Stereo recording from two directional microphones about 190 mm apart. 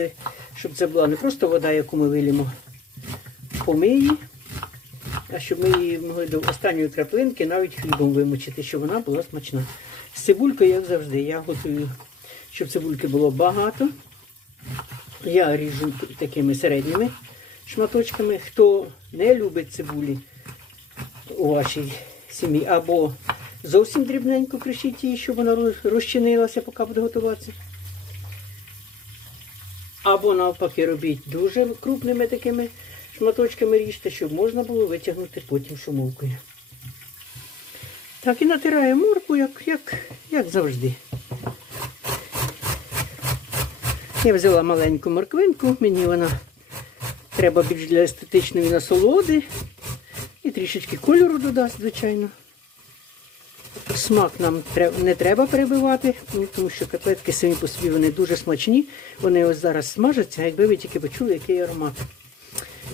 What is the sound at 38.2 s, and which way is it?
Speech, 45° left (ahead or behind).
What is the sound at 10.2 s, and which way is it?
Speech, 40° left (ahead or behind).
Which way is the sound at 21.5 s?
40° left (ahead or behind).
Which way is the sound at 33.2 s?
40° left (ahead or behind).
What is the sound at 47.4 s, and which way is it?
Speech, 50° left (ahead or behind).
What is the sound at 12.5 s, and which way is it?
Speech, 40° left (ahead or behind).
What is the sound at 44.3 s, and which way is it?
Speech, 50° left (ahead or behind).